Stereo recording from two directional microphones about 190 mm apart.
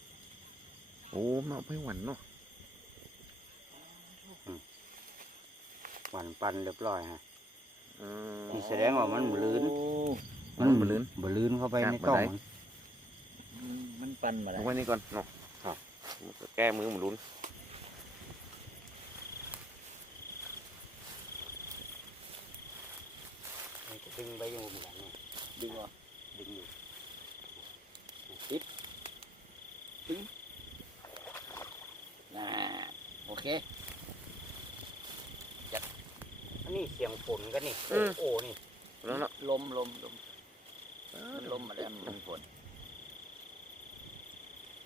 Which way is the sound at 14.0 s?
45° right (ahead or behind).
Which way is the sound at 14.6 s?
15° right (ahead or behind).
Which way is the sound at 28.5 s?
25° right (ahead or behind).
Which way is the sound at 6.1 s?
20° right (ahead or behind).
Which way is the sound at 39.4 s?
25° right (ahead or behind).